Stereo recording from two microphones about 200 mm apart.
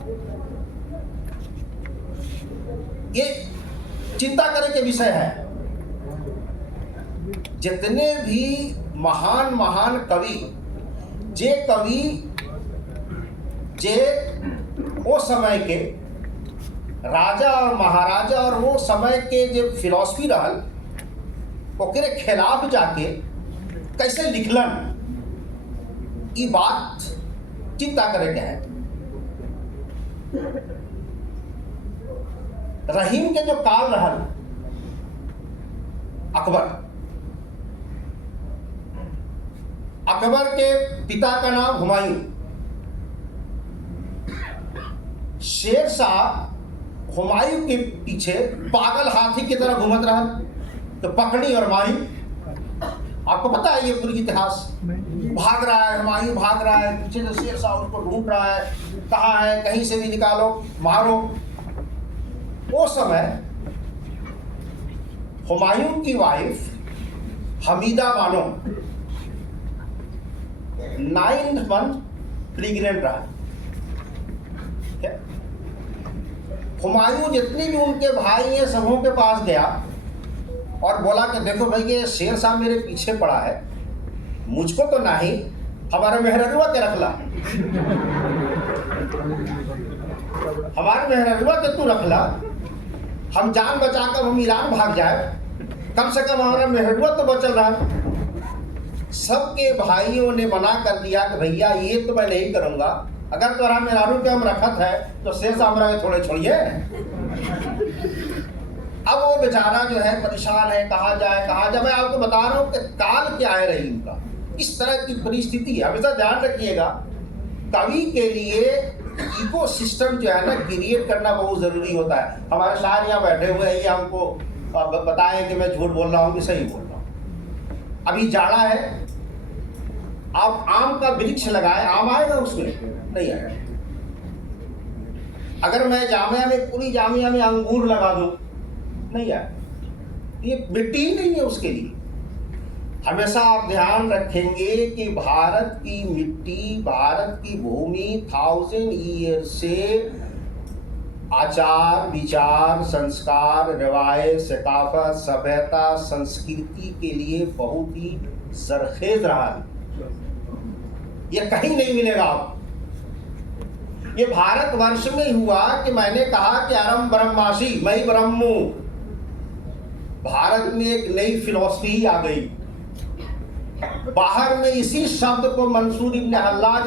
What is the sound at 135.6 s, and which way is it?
Speech, 40° left (ahead or behind).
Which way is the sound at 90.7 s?
45° left (ahead or behind).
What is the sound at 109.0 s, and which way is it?
A woman's voice, 40° left (ahead or behind).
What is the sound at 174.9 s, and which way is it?
A man's voice, 45° left (ahead or behind).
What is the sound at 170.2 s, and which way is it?
A man's voice, 45° left (ahead or behind).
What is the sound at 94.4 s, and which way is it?
A man's voice, 45° left (ahead or behind).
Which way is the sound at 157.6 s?
40° left (ahead or behind).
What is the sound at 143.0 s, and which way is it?
Speech, 45° left (ahead or behind).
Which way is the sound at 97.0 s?
45° left (ahead or behind).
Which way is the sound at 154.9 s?
45° left (ahead or behind).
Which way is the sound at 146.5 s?
45° left (ahead or behind).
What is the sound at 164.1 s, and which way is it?
A man's voice, 45° left (ahead or behind).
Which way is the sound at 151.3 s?
45° left (ahead or behind).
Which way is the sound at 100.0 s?
45° left (ahead or behind).